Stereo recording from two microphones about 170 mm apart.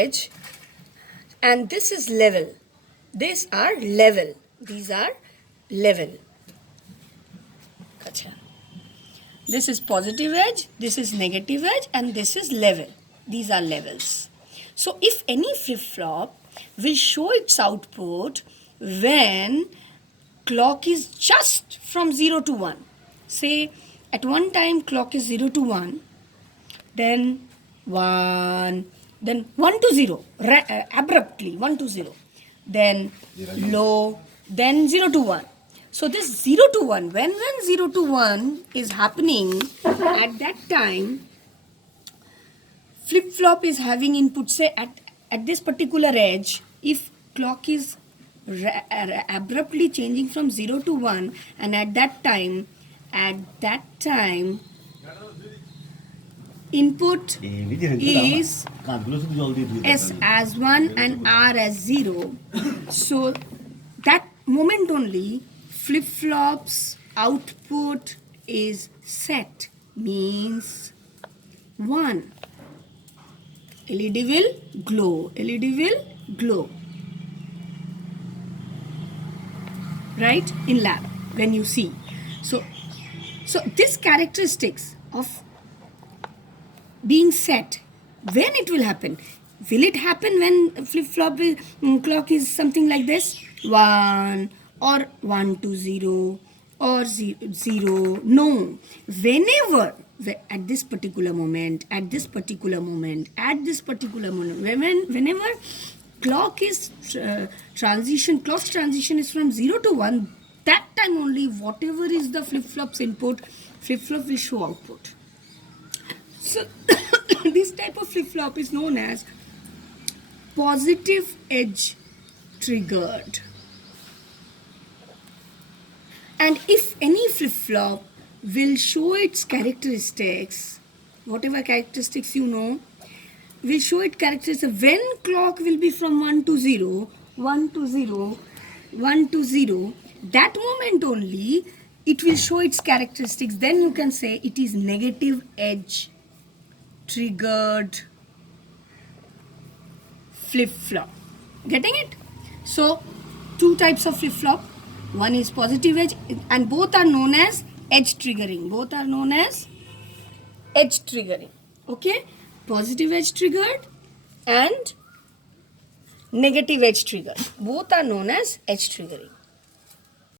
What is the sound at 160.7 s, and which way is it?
A woman's voice, 30° right (ahead or behind).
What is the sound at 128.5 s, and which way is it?
A woman's voice, 55° right (ahead or behind).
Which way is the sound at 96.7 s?
45° right (ahead or behind).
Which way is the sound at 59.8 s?
45° right (ahead or behind).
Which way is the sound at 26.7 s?
40° right (ahead or behind).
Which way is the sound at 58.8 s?
50° left (ahead or behind).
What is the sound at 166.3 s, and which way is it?
A woman's voice, 45° right (ahead or behind).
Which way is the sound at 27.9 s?
40° right (ahead or behind).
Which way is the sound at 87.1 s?
45° right (ahead or behind).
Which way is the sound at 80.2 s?
45° right (ahead or behind).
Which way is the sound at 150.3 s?
50° right (ahead or behind).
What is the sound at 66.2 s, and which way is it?
A woman's voice, 50° right (ahead or behind).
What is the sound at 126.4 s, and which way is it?
Speech, 55° right (ahead or behind).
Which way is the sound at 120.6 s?
50° right (ahead or behind).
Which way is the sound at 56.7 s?
45° right (ahead or behind).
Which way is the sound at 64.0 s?
45° right (ahead or behind).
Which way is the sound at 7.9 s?
45° right (ahead or behind).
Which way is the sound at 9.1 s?
35° right (ahead or behind).